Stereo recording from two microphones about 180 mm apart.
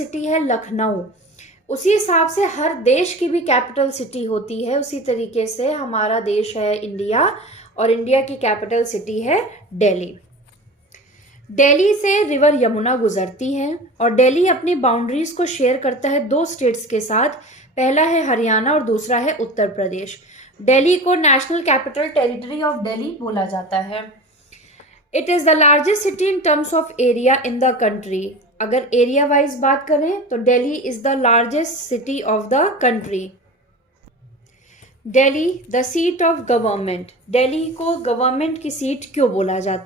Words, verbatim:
City है लखनऊ, उसी हिसाब से हर देश की भी कैपिटल सिटी होती है। उसी तरीके से हमारा देश है इंडिया और इंडिया की कैपिटल सिटी है दिल्ली। दिल्ली से रिवर यमुना गुजरती है और दिल्ली अपनी बाउंड्रीज को शेयर करता है दो स्टेट्स के साथ, पहला है हरियाणा और दूसरा है उत्तर प्रदेश। दिल्ली को national capital territory of Delhi बोला जाता है। It is the largest city in terms of area in the country. अगर एरिया वाइज बात करें तो Delhi is the largest city of the country. Delhi the seat of government. Delhi को गवर्नमेंट की सीट क्यों बोला जाता है?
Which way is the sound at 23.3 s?
5° left (ahead or behind).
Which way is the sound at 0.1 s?
40° left (ahead or behind).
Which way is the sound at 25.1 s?
40° left (ahead or behind).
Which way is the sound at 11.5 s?
45° left (ahead or behind).